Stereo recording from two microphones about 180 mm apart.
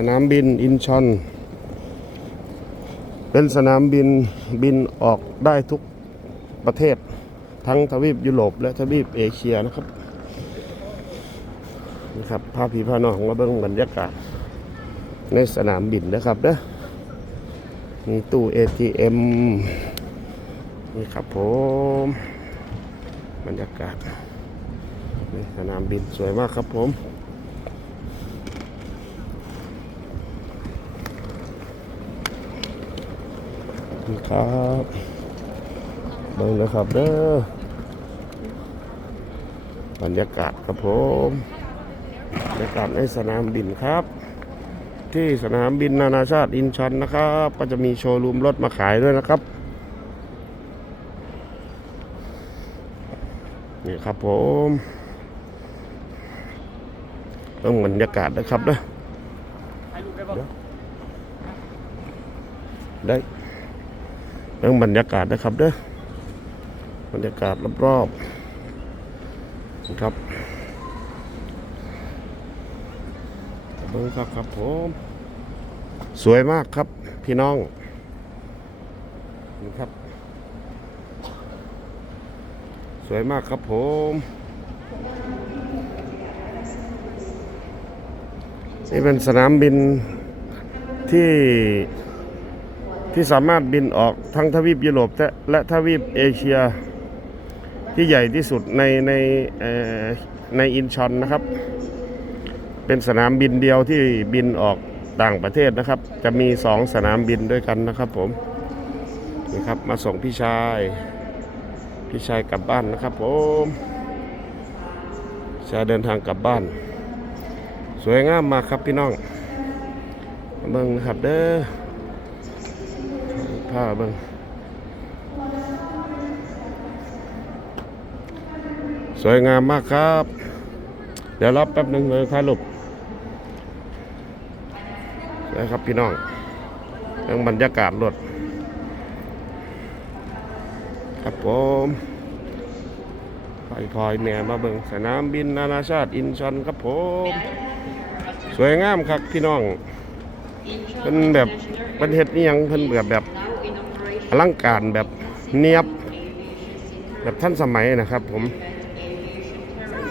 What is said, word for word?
สนามบินอินชอนเป็นสนามบินบินออกได้ทุกประเทศทั้งทวีปยุโรปและทวีปเอเชียนะครับนี่ครับพาพี่พาน้องมาเบิ่งบรรยากาศในสนามบินนะครับเด้อมีตู้ เอ ที เอ็ม นี่ครับผมบรรยากาศนี่สนามบินสวยมากครับผมนี่ครับเบิ่งนะครับเด้อบรรยากาศครับผมบรรยากาศในสนามบินครับที่สนามบินนานาชาติอินชอนนะครับก็จะมีโชว์รูมรถมาขายด้วยนะครับนี่ครับผมต้องบรรยากาศนะครับเด้อได้ต้องบรรยากาศนะครับเด้อบรรยากาศรอบๆครับเบิ่งครับครับผมสวยมากครับพี่น้องนี่ครับสวยมากครับผมนี่เป็นสนามบินที่ที่สามารถบินออกทั้งทวีปยุโรปและทวีปเอเชียที่ใหญ่ที่สุดในในในอินชอนนะครับเป็นสนามบินเดียวที่บินออกต่างประเทศนะครับจะมีสองสนามบินด้วยกันนะครับผมนี่ครับมาส่งพี่ชายพี่ชายกลับบ้านนะครับผมชายเดินทางกลับบ้านสวยงามมากครับพี่น้องเบิ่งนะครับเด้อผ้าเบิ่งสวยงามมากครับเดี๋ยวรับแป๊บนึงเลยถ่ายรูปนะครับพี่น้องยังบรรยากาศรถครับผมไปพลอยแม่มาเบิ่งสนามบินนานาชาติอินชอนครับผมสวยงามครับพี่น้องเป็นแบบเป็นเฮ็ดนี่ยังเป็นแบบแบบอลังการแบบเนียบแบบท่านสมัยนะครับผม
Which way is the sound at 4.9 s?
15° left (ahead or behind).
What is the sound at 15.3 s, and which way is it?
Speech, 25° left (ahead or behind).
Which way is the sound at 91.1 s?
15° left (ahead or behind).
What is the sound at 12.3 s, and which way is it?
Speech, 15° left (ahead or behind).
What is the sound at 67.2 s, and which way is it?
Speech, 10° left (ahead or behind).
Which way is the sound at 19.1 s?
45° left (ahead or behind).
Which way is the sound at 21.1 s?
5° left (ahead or behind).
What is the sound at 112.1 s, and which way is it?
A man's voice, 10° left (ahead or behind).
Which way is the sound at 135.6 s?
5° right (ahead or behind).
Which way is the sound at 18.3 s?
20° left (ahead or behind).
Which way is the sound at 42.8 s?
15° left (ahead or behind).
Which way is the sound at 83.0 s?
10° right (ahead or behind).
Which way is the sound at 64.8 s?
5° left (ahead or behind).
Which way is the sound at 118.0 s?
10° right (ahead or behind).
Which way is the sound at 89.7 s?
30° left (ahead or behind).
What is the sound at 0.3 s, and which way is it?
Speech, 40° left (ahead or behind).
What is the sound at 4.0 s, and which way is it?
Speech, 35° left (ahead or behind).